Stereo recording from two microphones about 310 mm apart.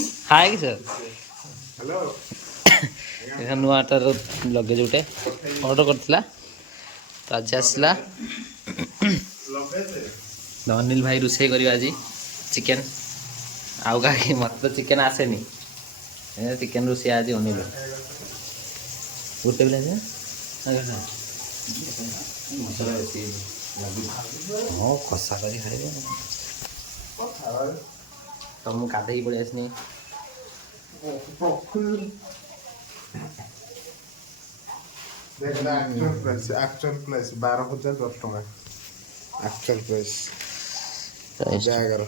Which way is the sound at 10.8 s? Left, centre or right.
Centre.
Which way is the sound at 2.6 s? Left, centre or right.
Centre.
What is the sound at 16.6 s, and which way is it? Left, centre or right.
Speech, centre.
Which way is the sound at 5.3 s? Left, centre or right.
Right.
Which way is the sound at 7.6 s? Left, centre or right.
Centre.